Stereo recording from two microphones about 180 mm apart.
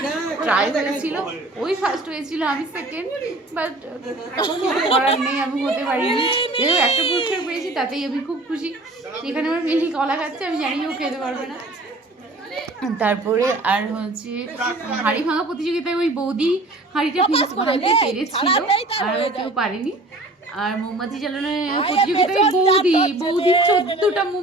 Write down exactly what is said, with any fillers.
Try হয়েছিল, ওই first হয়েছিল, আমি সেকেন্ড, বাট করার নেই, আমি হতে পারিনি। এও একটা পুরস্কার পেয়েছি, তাতেই আমি খুব খুশি। এখানে আমার মিলি কলা খাচ্ছে, আমি জানি ও খেতে পারবে না। তারপরে আর হচ্ছে হাঁড়ি ভাঙা প্রতিযোগিতায় ওই বৌদি হাঁড়িটা ভাঙতে পেরেছিল, আর কেউ পারেনি। আর মোমবাতি জ্বালানোর প্রতিযোগিতায় বৌদি বৌদি চোদ্দটা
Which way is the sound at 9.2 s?
5° right (ahead or behind).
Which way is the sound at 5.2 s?
5° right (ahead or behind).